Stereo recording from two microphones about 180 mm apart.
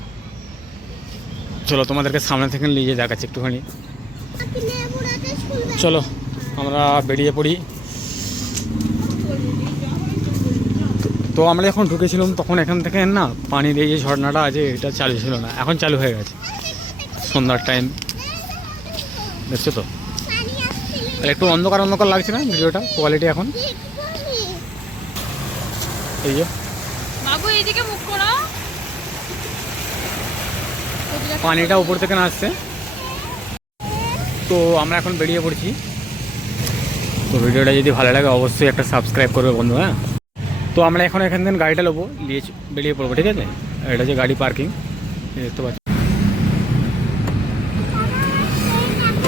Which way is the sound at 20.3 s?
50° left (ahead or behind).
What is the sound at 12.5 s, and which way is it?
Speech, 15° left (ahead or behind).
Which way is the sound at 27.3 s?
35° left (ahead or behind).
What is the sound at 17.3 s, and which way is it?
Speech, 5° left (ahead or behind).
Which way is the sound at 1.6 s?
5° left (ahead or behind).